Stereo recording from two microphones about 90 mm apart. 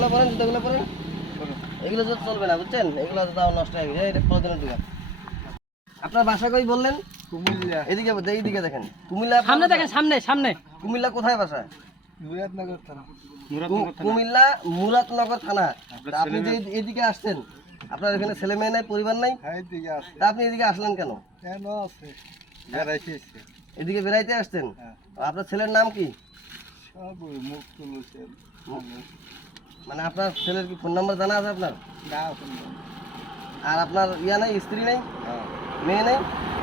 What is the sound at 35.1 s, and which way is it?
Vehicle, 15° right (ahead or behind).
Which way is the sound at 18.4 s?
35° left (ahead or behind).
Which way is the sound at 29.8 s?
25° left (ahead or behind).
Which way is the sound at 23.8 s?
40° left (ahead or behind).